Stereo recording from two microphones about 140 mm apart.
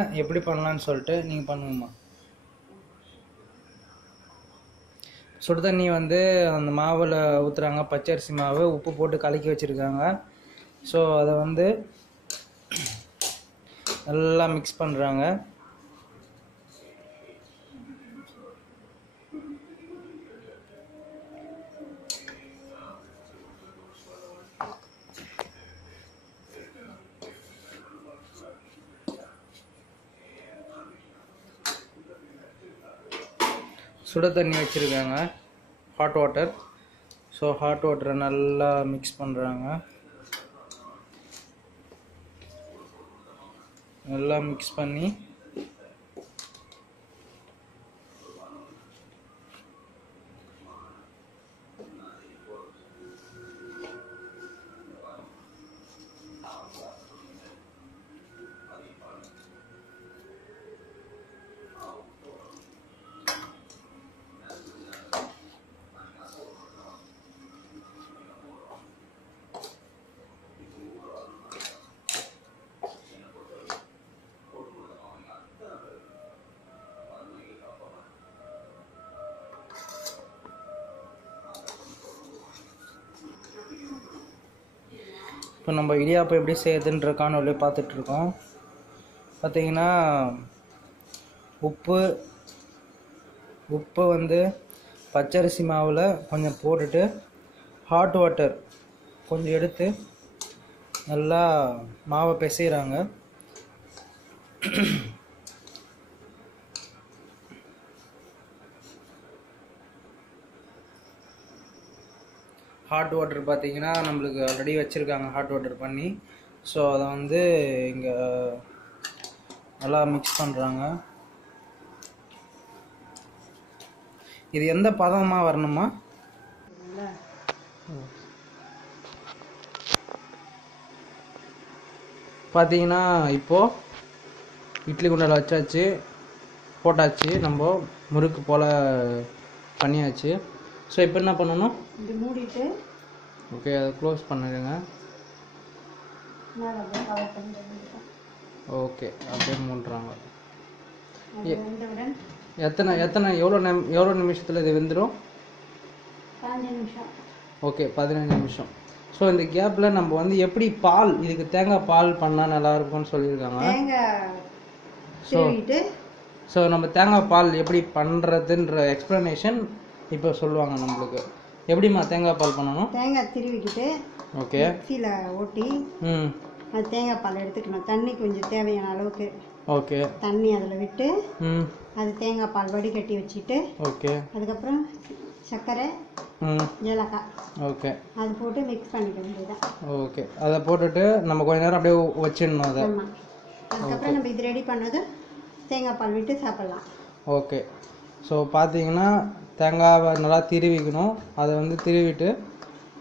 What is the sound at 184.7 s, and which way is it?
A woman's voice, 45° left (ahead or behind).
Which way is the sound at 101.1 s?
10° right (ahead or behind).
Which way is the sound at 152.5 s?
20° left (ahead or behind).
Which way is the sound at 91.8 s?
15° right (ahead or behind).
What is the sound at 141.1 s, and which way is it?
Speech, 55° left (ahead or behind).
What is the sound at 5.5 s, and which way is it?
Speech, 15° right (ahead or behind).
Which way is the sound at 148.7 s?
20° left (ahead or behind).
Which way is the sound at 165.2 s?
25° left (ahead or behind).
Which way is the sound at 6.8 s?
20° right (ahead or behind).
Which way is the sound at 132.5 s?
20° left (ahead or behind).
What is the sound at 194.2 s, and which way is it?
A woman's voice, 50° left (ahead or behind).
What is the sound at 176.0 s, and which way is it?
Speech, 20° left (ahead or behind).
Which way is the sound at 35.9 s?
15° right (ahead or behind).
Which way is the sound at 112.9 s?
10° right (ahead or behind).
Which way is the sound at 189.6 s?
20° left (ahead or behind).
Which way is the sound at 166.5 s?
30° left (ahead or behind).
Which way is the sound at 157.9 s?
20° left (ahead or behind).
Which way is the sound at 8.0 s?
15° right (ahead or behind).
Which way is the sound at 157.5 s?
20° left (ahead or behind).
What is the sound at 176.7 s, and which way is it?
Speech, 45° left (ahead or behind).